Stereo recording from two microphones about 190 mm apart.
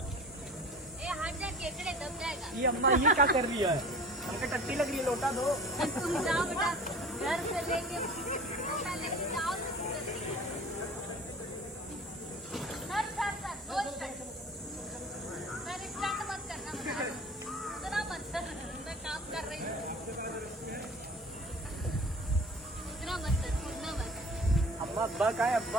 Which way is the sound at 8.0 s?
40° left (ahead or behind).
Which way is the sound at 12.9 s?
Centre (ahead or behind).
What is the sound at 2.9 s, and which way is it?
Speech, 45° right (ahead or behind).